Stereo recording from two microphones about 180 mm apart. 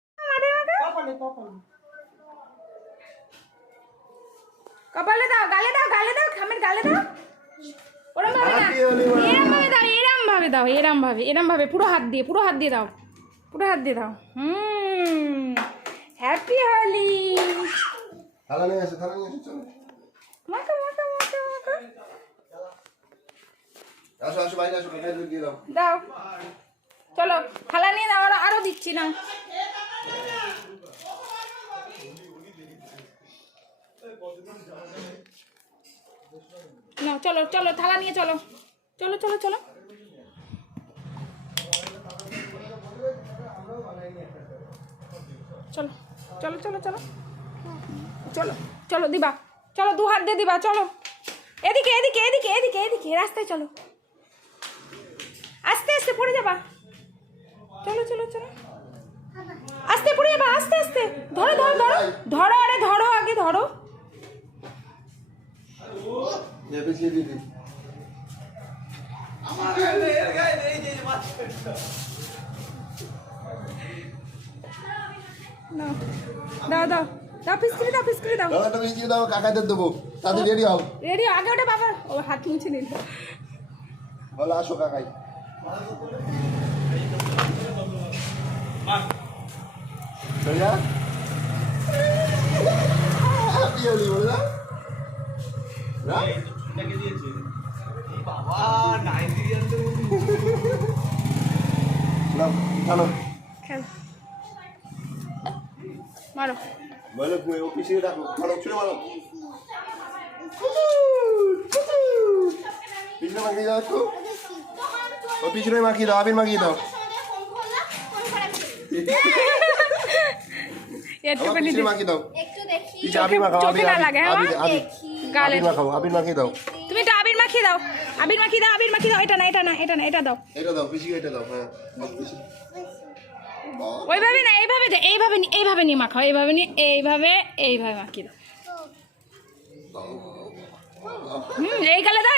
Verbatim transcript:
কপালে দাও, গালে দাও, গালে দাও, খামের গালে দাও। ওরম ভাবে না, এরম ভাবে দাও, এরম ভাবে দাও, এরম ভাবে, এরম ভাবে পুরো হাত দিয়ে, পুরো হাত দিয়ে দাও, পুরো হাত দিয়ে দাও। হুম, হ্যাপি হোলি। থালা নিয়ে আসো, থালা নিয়ে আসো, চলো। মাকা মাকা মাকা মাকা। আসো আসো, বাইরে আসো, বাইরে দিয়ে দাও। দাও, চলো থালা নিয়ে দাও, আরো দিচ্ছি না। না, চলো চলো, থালা নিয়ে চলো, চলো চলো চলো। চলো চলো চলো চলো চলো চলো দিবা, চলো দু হাত দিয়ে দিবা, চলো এদিকে এদিকে এদিকে এদিকে এদিকে রাস্তায় চলো, আস্তে আস্তে পড়ে যাবা। চলো চলো চলো, আস্তে পড়ে যাবা, আস্তে আস্তে। ধরো ধরো ধরো ধরো, আরে ধরো, আগে ধরো। দাও দাও দাও, পিস্কুলি দাও, পিস্কুলি দাও, দাও পিস্কুলি দাও, কাকাদের দেবো। তাদের রেডি হও, রেডি আগে ওটা বাবা, ও হাত মুছে নিল। বলো আসো কাকাই। भैया हैप्पी होली बोल ना ना लगे दिए बाबा नाइजीरियन तो लो चलो खेल मारो बोलो कोई ऑफिस से डालो मारो चलो मारो पीछे मांगी जाओ तो और पीछे मांगी दो अभी मांगी दो একটু পানি মাখি দাও, একটু দেখি পিছে আবির মাখাও, আবির আবির গালে মাখাও, আবির মাখি দাও। তুমি তো আবির মাখি দাও, আবির মাখি দাও, আবির মাখি দাও। এটা না এটা না এটা না এটা দাও, এটা দাও, পিছে এটা দাও। হ্যাঁ ওইভাবে না, এইভাবে দে, এইভাবে এইভাবে নি মাখাও, এইভাবে নি, এইভাবে এইভাবে মাখি দাও। হুম এই গালে দাও।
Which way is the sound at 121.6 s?
5° left (ahead or behind).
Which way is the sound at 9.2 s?
45° right (ahead or behind).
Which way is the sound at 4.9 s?
20° right (ahead or behind).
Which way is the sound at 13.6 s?
15° right (ahead or behind).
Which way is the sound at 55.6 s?
5° left (ahead or behind).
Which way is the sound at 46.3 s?
5° left (ahead or behind).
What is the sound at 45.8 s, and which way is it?
A woman's voice, 25° left (ahead or behind).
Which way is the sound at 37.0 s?
40° left (ahead or behind).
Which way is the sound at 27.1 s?
15° right (ahead or behind).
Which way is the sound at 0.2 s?
10° right (ahead or behind).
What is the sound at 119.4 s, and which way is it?
Snicker, 15° right (ahead or behind).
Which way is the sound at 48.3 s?
15° left (ahead or behind).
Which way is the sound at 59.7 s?
Centre (ahead or behind).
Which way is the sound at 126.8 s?
5° left (ahead or behind).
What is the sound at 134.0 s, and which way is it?
A woman's voice, 15° left (ahead or behind).